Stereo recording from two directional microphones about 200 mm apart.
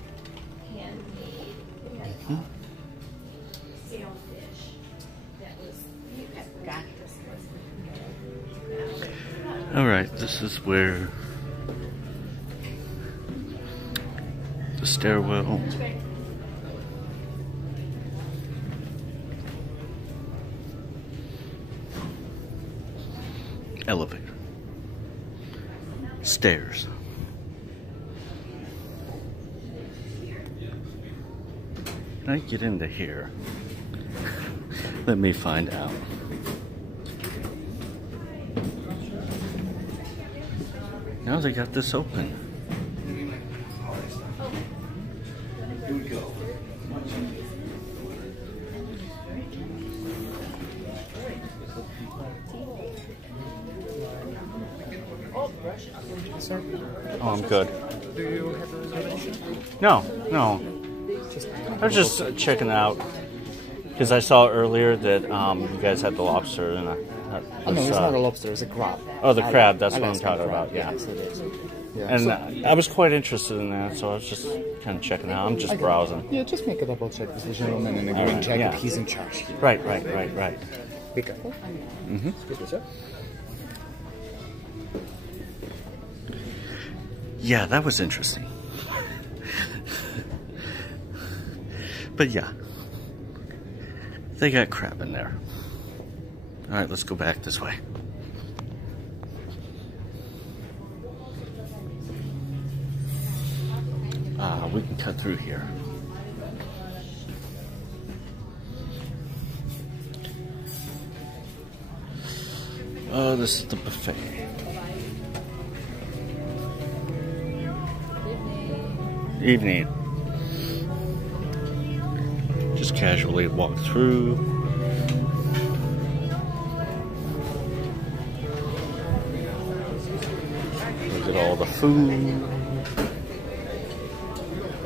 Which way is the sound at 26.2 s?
15° left (ahead or behind).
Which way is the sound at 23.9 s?
10° left (ahead or behind).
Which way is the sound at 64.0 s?
30° right (ahead or behind).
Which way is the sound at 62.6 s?
30° right (ahead or behind).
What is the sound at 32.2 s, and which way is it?
Speech, 15° right (ahead or behind).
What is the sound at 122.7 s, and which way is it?
Speech, 35° right (ahead or behind).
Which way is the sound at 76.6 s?
15° right (ahead or behind).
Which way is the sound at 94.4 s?
10° right (ahead or behind).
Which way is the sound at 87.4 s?
Centre (ahead or behind).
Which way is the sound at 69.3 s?
35° right (ahead or behind).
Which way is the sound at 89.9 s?
25° right (ahead or behind).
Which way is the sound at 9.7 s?
5° left (ahead or behind).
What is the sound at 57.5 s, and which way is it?
A man's voice, 30° right (ahead or behind).